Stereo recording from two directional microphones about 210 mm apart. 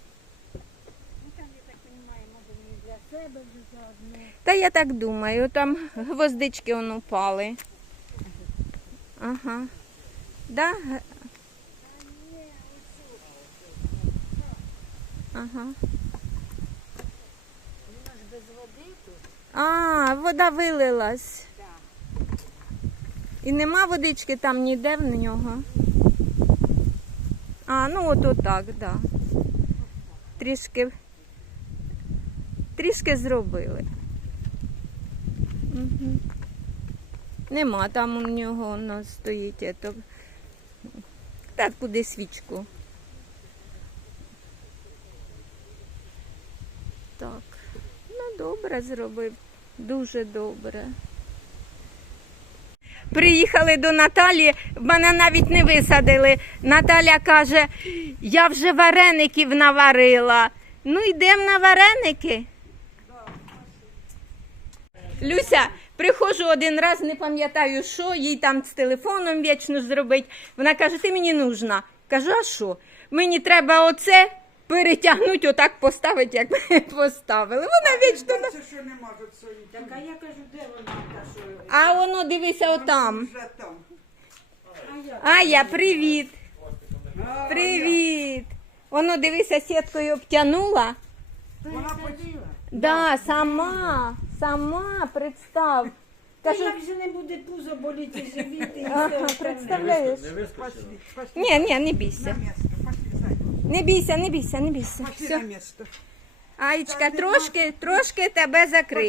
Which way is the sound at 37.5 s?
20° right (ahead or behind).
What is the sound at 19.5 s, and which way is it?
Speech, 15° right (ahead or behind).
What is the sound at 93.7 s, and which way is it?
Speech, 25° left (ahead or behind).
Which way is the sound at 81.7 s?
20° right (ahead or behind).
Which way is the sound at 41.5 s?
10° right (ahead or behind).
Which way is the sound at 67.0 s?
20° right (ahead or behind).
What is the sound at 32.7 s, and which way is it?
Speech, 10° right (ahead or behind).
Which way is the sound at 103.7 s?
15° right (ahead or behind).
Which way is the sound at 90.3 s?
5° right (ahead or behind).